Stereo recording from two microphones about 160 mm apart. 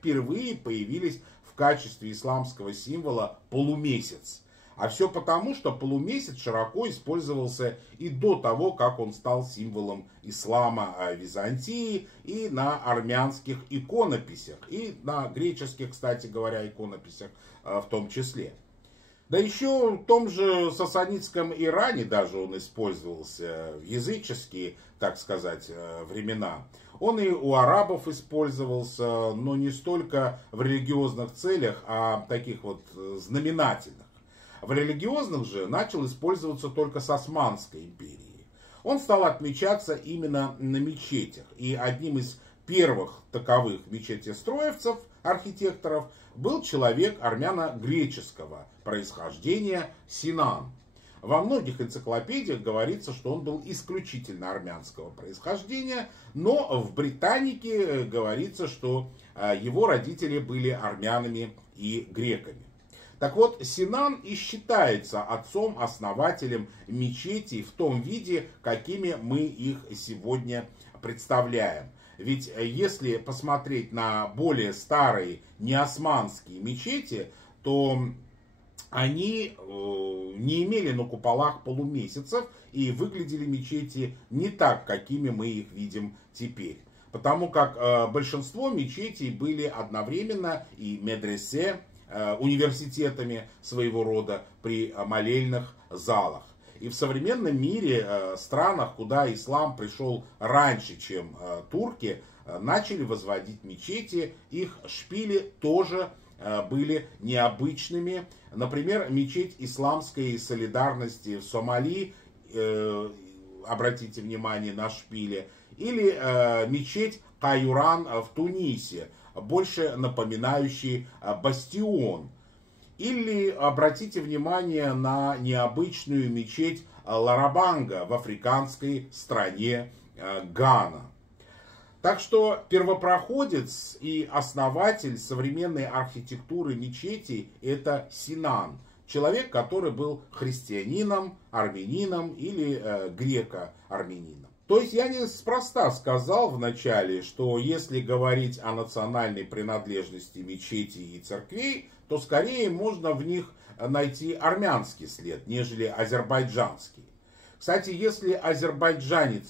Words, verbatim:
впервые появились в качестве исламского символа полумесяц. А все потому, что полумесяц широко использовался и до того, как он стал символом ислама Византии и на армянских иконописях, и на греческих, кстати говоря, иконописях в том числе. Да еще в том же сасанидском Иране даже он использовался в языческие, так сказать, времена. Он и у арабов использовался, но не столько в религиозных целях, а таких вот знаменательных. В религиозных же начал использоваться только с Османской империей. Он стал отмечаться именно на мечетях. И одним из первых таковых мечетестроевцев, архитекторов, был человек армяно-греческого происхождения Синан. Во многих энциклопедиях говорится, что он был исключительно армянского происхождения, но в Британике говорится, что его родители были армянами и греками. Так вот, Синан и считается отцом-основателем мечетей в том виде, какими мы их сегодня представляем. Ведь если посмотреть на более старые неосманские мечети, то они не имели на куполах полумесяцев и выглядели мечети не так, какими мы их видим теперь. Потому как большинство мечетей были одновременно и медресе, университетами своего рода при молельных залах. И в современном мире, странах, куда ислам пришел раньше, чем турки, начали возводить мечети. Их шпили тоже были необычными. Например, мечеть исламской солидарности в Сомали, обратите внимание на шпили, или мечеть Каюран в Тунисе, больше напоминающий бастион. Или обратите внимание на необычную мечеть Ларабанга в африканской стране Гана. Так что первопроходец и основатель современной архитектуры мечетей – это Синан. Человек, который был христианином, армянином или э, греко-армянином. То есть я неспроста сказал в начале, что если говорить о национальной принадлежности мечетей и церквей, то скорее можно в них найти армянский след, нежели азербайджанский. Кстати, если азербайджанец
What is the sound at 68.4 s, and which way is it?
Speech, 15° left (ahead or behind).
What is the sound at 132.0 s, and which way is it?
Speech, 15° left (ahead or behind).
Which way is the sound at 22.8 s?
15° left (ahead or behind).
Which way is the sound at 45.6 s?
15° left (ahead or behind).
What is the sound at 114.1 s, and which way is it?
Speech, 15° left (ahead or behind).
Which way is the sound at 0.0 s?
15° left (ahead or behind).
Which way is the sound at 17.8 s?
15° left (ahead or behind).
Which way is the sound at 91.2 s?
15° left (ahead or behind).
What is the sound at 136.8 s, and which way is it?
Speech, 15° left (ahead or behind).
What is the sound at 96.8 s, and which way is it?
A man's voice, 15° left (ahead or behind).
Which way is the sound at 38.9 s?
15° left (ahead or behind).